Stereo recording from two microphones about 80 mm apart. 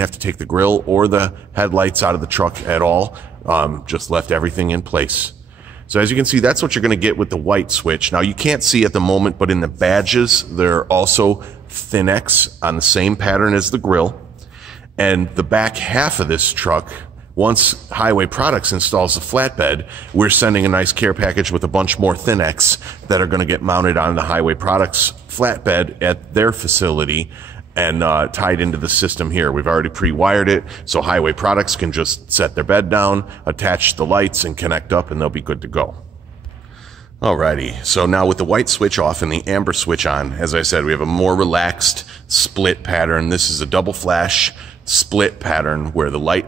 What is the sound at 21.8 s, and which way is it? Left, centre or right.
Speech, right.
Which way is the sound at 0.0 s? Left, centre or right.
Right.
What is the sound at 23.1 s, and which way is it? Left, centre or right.
A man's voice, right.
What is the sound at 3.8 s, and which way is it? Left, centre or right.
Speech, centre.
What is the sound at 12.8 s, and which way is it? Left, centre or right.
Speech, centre.